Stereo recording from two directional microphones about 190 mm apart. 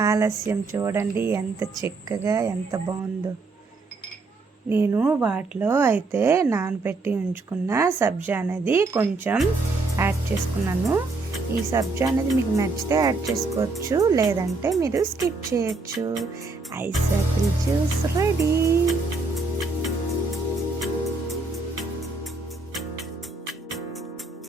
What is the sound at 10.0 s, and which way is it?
Music, 15° right (ahead or behind).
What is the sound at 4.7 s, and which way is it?
Speech, 10° right (ahead or behind).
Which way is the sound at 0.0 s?
15° right (ahead or behind).